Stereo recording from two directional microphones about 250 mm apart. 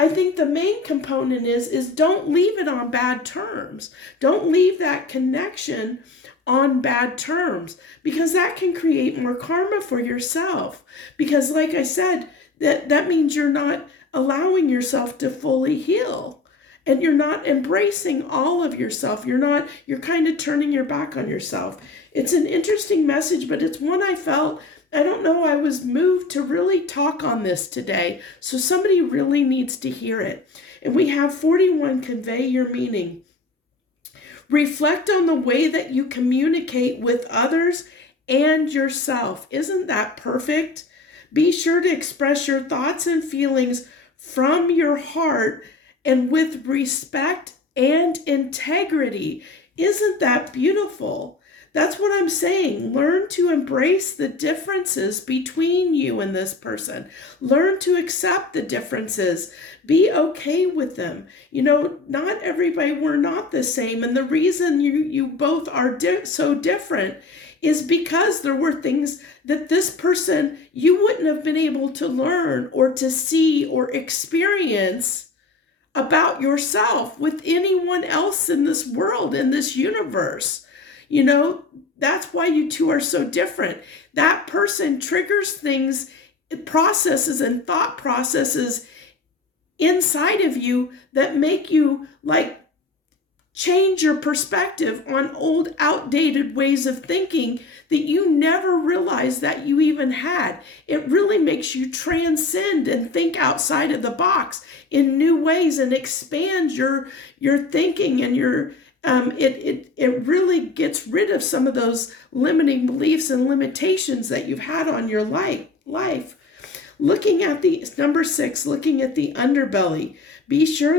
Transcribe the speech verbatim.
I think the main component is, is don't leave it on bad terms. Don't leave that connection on bad terms, because that can create more karma for yourself. Because like I said, that, that means you're not allowing yourself to fully heal, and you're not embracing all of yourself. You're not, you're kind of turning your back on yourself. It's an interesting message, but it's one I felt, I don't know, I was moved to really talk on this today. So somebody really needs to hear it. And we have forty-one, convey your meaning. Reflect on the way that you communicate with others and yourself. Isn't that perfect? Be sure to express your thoughts and feelings from your heart and with respect and integrity. Isn't that beautiful? That's what I'm saying. Learn to embrace the differences between you and this person. Learn to accept the differences. Be okay with them. You know, not everybody, we're not the same. And the reason you, you both are di- so different is because there were things that this person, you wouldn't have been able to learn or to see or experience about yourself with anyone else in this world, in this universe. You know, that's why you two are so different. That person triggers things, processes and thought processes inside of you that make you like change your perspective on old, outdated ways of thinking that you never realized that you even had. It really makes you transcend and think outside of the box in new ways and expand your, your thinking and your Um, it, it, it really gets rid of some of those limiting beliefs and limitations that you've had on your life. life. Looking at the, number six, looking at the underbelly, be sure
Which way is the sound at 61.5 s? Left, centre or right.
Left.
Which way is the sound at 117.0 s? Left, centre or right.
Left.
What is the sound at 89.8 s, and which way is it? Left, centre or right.
Speech, left.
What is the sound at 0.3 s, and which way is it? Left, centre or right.
Speech, left.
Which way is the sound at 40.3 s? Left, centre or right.
Left.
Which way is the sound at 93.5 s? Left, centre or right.
Left.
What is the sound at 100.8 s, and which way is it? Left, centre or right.
Speech, left.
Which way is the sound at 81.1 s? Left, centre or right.
Left.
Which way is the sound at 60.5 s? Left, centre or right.
Left.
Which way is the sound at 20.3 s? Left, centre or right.
Left.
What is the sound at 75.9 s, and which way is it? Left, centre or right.
Speech, left.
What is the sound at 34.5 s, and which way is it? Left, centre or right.
Speech, left.